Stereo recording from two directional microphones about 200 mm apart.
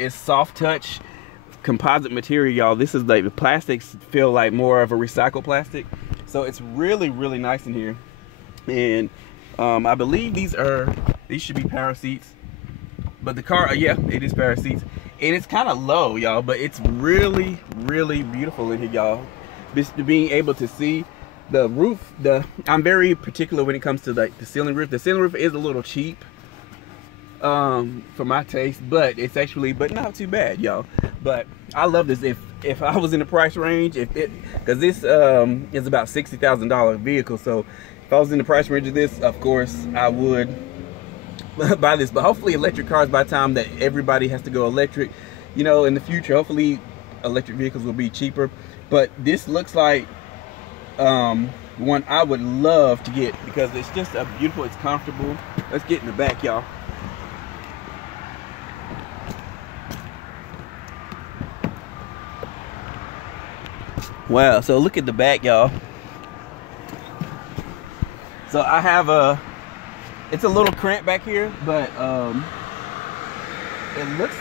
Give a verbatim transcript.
It's soft touch composite material, y'all. This is like the plastics feel like more of a recycled plastic, so it's really really nice in here. And um, I believe these are these should be power seats, but the car, uh, yeah, it is power seats, and it's kind of low, y'all, but it's really really beautiful in here, y'all. Just being able to see the roof, the I'm very particular when it comes to like the ceiling roof. The ceiling roof is a little cheap um for my taste, but it's actually but not too bad, y'all. But I love this. If if I was in the price range, if it because this um is about sixty thousand dollar vehicle, so if I was in the price range of this, of course I would buy this. But hopefully electric cars, by the time that everybody has to go electric, you know, in the future, hopefully electric vehicles will be cheaper. But this looks like um one I would love to get, because it's just a beautiful, it's comfortable. Let's get in the back, y'all. Wow, so look at the back, y'all. So I have a, it's a little cramped back here, but um, it looks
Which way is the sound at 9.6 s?
25° left (ahead or behind).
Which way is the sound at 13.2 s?
Centre (ahead or behind).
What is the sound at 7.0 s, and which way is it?
Speech, 35° left (ahead or behind).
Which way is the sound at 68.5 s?
40° left (ahead or behind).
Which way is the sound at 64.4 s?
50° left (ahead or behind).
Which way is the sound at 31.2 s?
Centre (ahead or behind).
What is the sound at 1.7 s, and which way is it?
Speech, 40° left (ahead or behind).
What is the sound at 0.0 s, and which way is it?
Speech, 20° left (ahead or behind).